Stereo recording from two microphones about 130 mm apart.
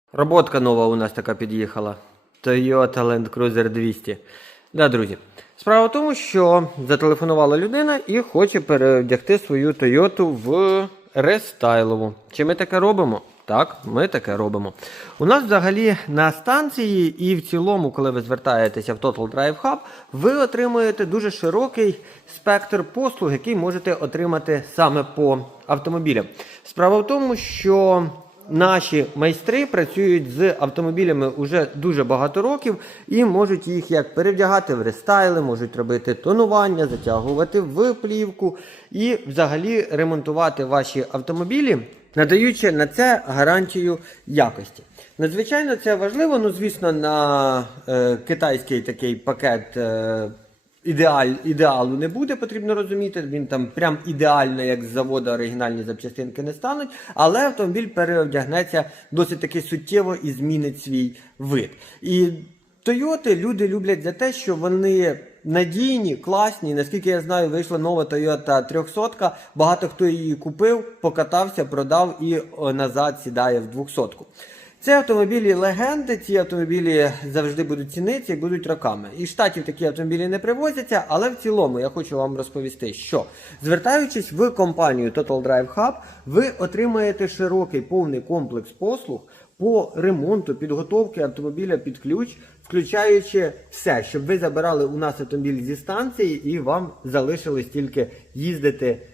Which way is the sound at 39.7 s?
Centre (ahead or behind).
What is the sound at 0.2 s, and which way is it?
Speech, 5° left (ahead or behind).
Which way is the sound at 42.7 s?
15° left (ahead or behind).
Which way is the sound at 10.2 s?
Centre (ahead or behind).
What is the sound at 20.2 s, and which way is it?
A man's voice, centre (ahead or behind).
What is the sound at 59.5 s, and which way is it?
Speech, 15° left (ahead or behind).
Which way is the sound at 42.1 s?
30° left (ahead or behind).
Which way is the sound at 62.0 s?
15° left (ahead or behind).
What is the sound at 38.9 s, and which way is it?
A man's voice, 5° right (ahead or behind).